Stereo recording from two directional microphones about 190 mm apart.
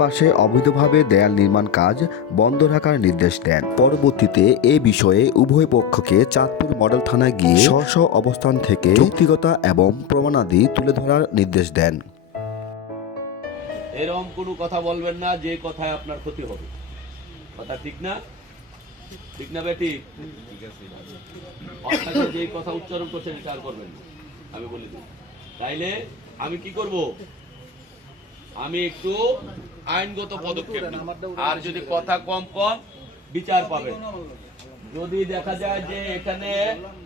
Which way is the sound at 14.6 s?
35° right (ahead or behind).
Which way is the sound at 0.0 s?
65° left (ahead or behind).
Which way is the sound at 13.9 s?
35° right (ahead or behind).